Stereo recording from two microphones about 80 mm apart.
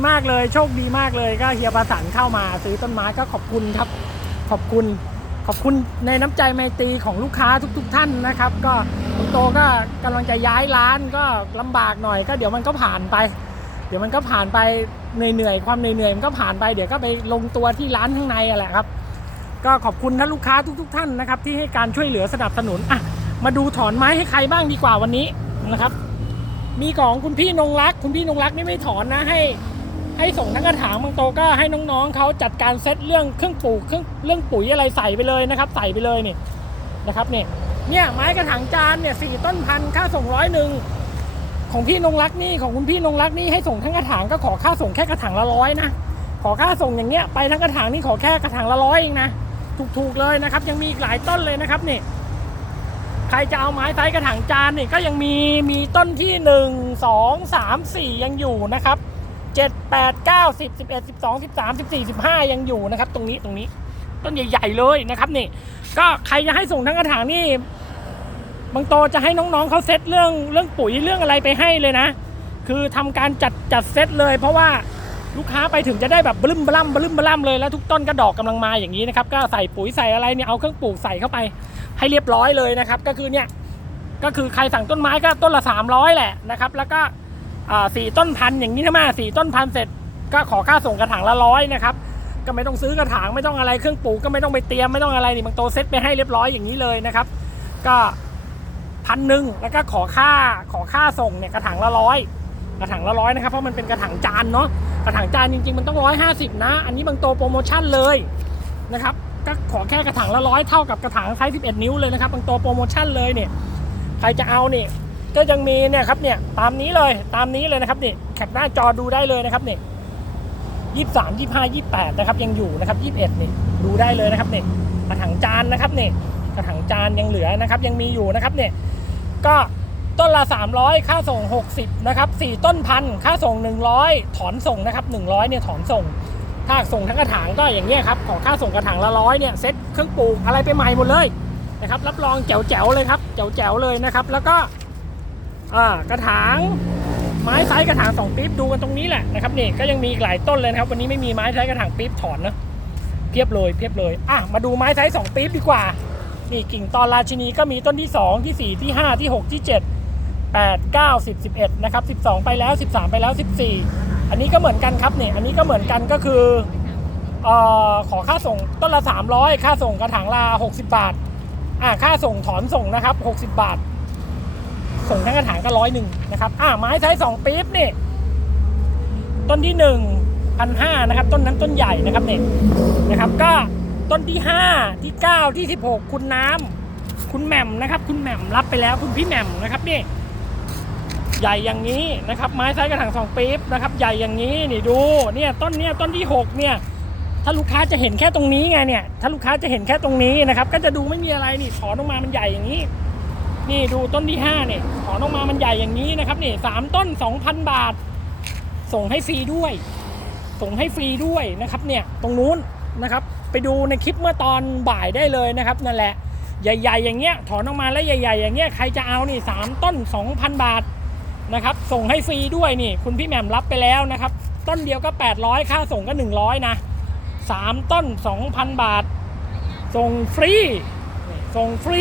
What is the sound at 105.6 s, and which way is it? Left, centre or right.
Speech, left.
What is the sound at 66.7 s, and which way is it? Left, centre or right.
Speech, left.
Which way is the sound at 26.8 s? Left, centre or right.
Left.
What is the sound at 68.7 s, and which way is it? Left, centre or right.
Speech, left.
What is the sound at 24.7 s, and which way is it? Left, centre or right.
Speech, left.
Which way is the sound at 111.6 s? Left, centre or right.
Left.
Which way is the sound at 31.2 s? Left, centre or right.
Left.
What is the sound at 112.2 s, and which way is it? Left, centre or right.
Speech, left.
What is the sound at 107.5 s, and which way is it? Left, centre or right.
Speech, left.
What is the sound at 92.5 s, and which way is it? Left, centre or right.
Speech, left.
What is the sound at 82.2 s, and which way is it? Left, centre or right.
Speech, left.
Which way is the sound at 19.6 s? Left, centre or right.
Left.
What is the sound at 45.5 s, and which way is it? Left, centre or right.
A woman's voice, left.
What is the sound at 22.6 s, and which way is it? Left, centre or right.
Speech, centre.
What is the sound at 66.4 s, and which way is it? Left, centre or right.
Speech, left.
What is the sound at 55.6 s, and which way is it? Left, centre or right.
Speech, left.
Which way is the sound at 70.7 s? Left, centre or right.
Centre.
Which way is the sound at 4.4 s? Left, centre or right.
Left.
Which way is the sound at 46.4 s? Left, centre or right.
Left.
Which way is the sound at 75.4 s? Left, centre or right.
Left.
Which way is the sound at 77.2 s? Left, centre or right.
Centre.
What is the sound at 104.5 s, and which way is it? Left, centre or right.
Speech, left.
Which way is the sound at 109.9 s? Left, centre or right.
Left.